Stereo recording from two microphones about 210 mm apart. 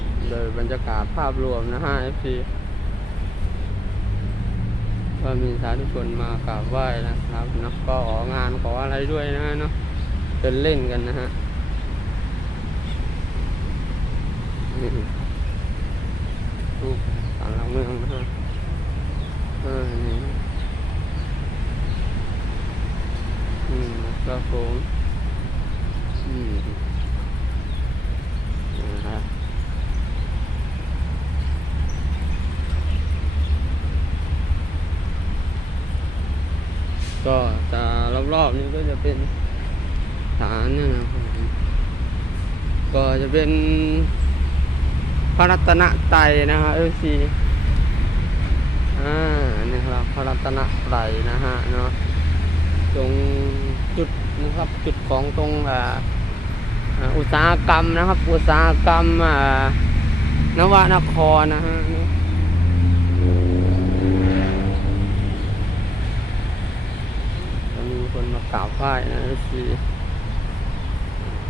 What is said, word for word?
โดยบรรยากาศภาพรวมนะฮะ เอฟ ซี ก็มีสาธุชนมากราบไหว้นะครับเนาะก็ของานขออะไรด้วยนะเนาะเป็นเล่นกันนะฮะรูปศาลหลักเมืองนะฮะเออนี่อืมครับผมอืมนะฮะก็จะรอบๆนี้ก็จะเป็นฐานนะครับก็จะเป็นพระรัตนตรัยนะครับเอฟซีอ่านี่ครับพระรัตนตรัยนะฮะเนาะตรงจุดนะครับจุดของตรงอ่าอุตสาหกรรมนะครับอุตสาหกรรมอ่านวนครนะฮะจะมีคนมากราบไหว้นะเอฟซี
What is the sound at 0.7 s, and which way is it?
Speech, 15° right (ahead or behind).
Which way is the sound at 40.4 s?
50° right (ahead or behind).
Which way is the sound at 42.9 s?
50° right (ahead or behind).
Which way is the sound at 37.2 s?
45° right (ahead or behind).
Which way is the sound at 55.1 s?
15° right (ahead or behind).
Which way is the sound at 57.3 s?
Centre (ahead or behind).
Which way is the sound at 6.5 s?
5° right (ahead or behind).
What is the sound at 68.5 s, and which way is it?
Speech, 10° right (ahead or behind).